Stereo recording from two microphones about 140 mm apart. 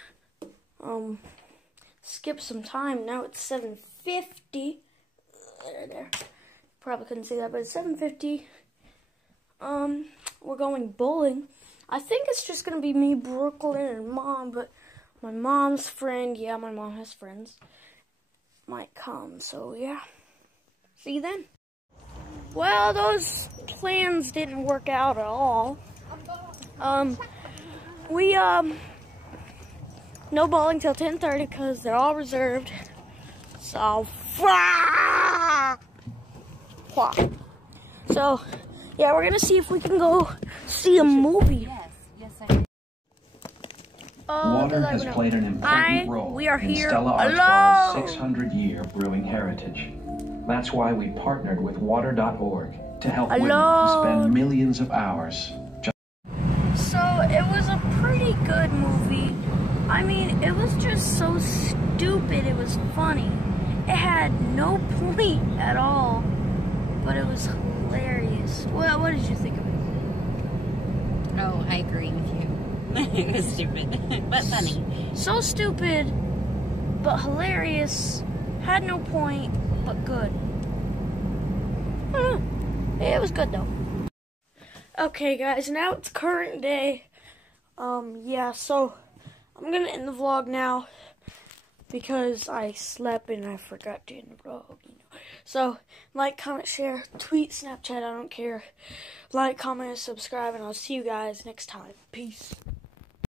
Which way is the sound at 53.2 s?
10° right (ahead or behind).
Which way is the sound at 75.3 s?
5° right (ahead or behind).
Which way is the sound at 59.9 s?
15° right (ahead or behind).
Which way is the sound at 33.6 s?
5° right (ahead or behind).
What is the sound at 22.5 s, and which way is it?
Speech, 10° right (ahead or behind).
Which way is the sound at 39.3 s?
35° right (ahead or behind).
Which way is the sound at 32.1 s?
Centre (ahead or behind).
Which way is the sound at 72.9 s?
45° right (ahead or behind).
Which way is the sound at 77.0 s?
5° right (ahead or behind).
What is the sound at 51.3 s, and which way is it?
Speech, 45° right (ahead or behind).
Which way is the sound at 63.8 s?
10° right (ahead or behind).